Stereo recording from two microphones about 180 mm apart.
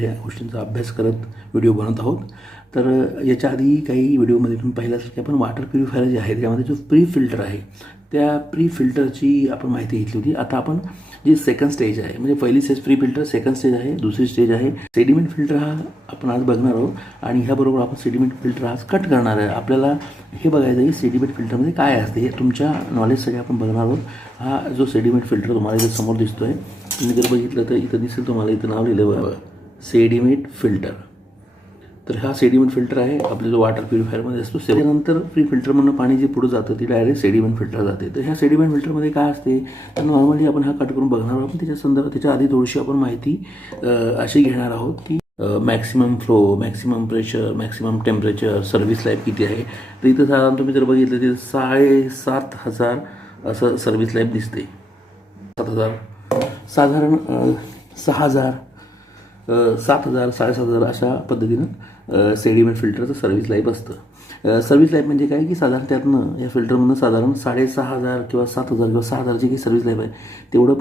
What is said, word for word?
या गोष्टींचा अभ्यास करत व्हिडिओ बनवत आहोत. तर याच्या आधी काही व्हिडिओमध्ये तुम्ही पाहिल्यासारखे आपण वॉटर प्युरिफायर जे आहे त्यामध्ये जो प्री फिल्टर आहे त्या प्री फिल्टरची आपण माहिती घेतली होती. आता आपण जी सेकंड स्टेज आहे म्हणजे पहिली stage pre filter, second stage आहे, दुसरी स्टेज आहे सेडिमेंट फिल्टर हा आपण आज बघणार आहोत. आणि ह्याबरोबर आपण सेडिमेंट फिल्टर आज कट करणार आहे. आपल्याला हे बघायचं आहे सेडिमेंट फिल्टरमध्ये काय असते हे तुमच्या नॉलेजसाठी आपण बघणार आहोत. हा जो सेडिमेंट फिल्टर तुम्हाला इथे समोर दिसतो आहे तुम्ही जर बघितलं तर इथं दिसेल तुम्हाला इथं नाव लिहिलं बघा सेडिमेंट फिल्टर. तर हा सेडिमेंट फिल्टर आहे आपल्या जो वॉटर प्युरिफायरमध्ये असतो. त्यानंतर प्री फिल्टरमधून पाणी जे पुढे जातं ती डायरेक्ट सेडिमेंट फिल्टर जाते. तर ह्या सेडिमेंट फिल्टरमध्ये काय असते तर नॉर्मली आपण हा कट करून बघणार आहोत. पण त्याच्या संदर्भात त्याच्या आधी थोडीशी आपण माहिती अशी घेणार आहोत की maximum flow, maximum pressure, maximum temperature, service life किती आहे. तर इथं साधारण तुम्ही जर बघितलं तर साडेसात हजार असं सर्व्हिस लाईफ दिसते. सात हजार साधारण सहा हजार सात हजार साडेसात हजार अशा पद्धतीनं सेडिमेंट फिल्टरचं सर्व्हिस लाईफ असतं. सर्व्हिस लाईफ म्हणजे काय की साधारण त्यातनं या फिल्टरमधून साधारण साडेसहा हजार किंवा सात हजार किंवा सहा हजारची काही सर्व्हिस लाईफ आहे तेवढं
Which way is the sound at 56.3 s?
20° left (ahead or behind).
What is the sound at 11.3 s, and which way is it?
Speech, 5° left (ahead or behind).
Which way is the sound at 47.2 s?
10° left (ahead or behind).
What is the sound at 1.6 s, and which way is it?
Speech, centre (ahead or behind).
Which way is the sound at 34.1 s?
5° left (ahead or behind).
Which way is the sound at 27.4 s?
5° left (ahead or behind).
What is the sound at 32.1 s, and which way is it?
Speech, 5° left (ahead or behind).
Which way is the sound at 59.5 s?
10° left (ahead or behind).